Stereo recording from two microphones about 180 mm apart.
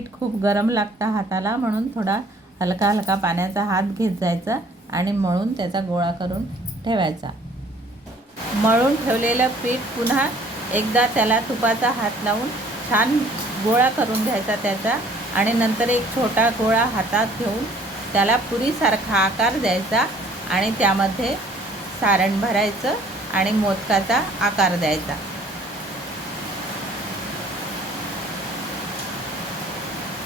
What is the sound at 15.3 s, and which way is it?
A woman's voice, 10° right (ahead or behind).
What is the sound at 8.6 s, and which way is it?
Speech, 10° right (ahead or behind).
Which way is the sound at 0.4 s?
15° right (ahead or behind).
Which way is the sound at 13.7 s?
10° right (ahead or behind).